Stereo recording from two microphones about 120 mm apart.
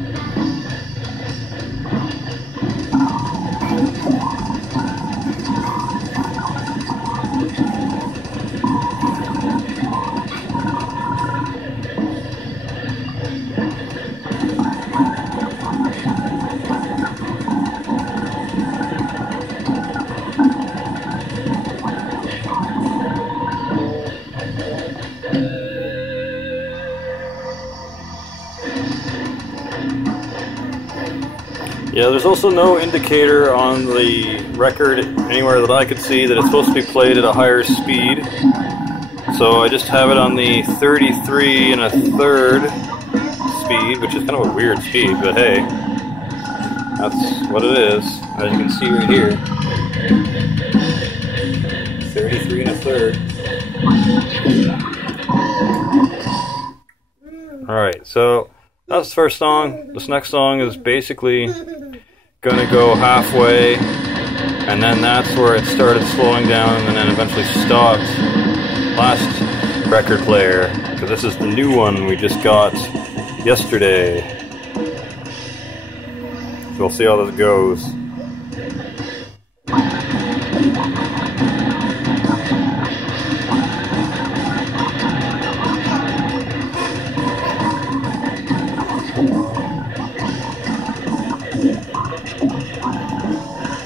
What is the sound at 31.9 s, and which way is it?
Speech, 20° left (ahead or behind).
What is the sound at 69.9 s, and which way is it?
Speech, 10° left (ahead or behind).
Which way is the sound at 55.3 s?
5° left (ahead or behind).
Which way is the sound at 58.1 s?
10° left (ahead or behind).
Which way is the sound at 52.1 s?
20° left (ahead or behind).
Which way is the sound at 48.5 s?
20° left (ahead or behind).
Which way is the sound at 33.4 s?
40° left (ahead or behind).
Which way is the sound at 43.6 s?
10° left (ahead or behind).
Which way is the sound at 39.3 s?
10° left (ahead or behind).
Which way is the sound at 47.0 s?
10° left (ahead or behind).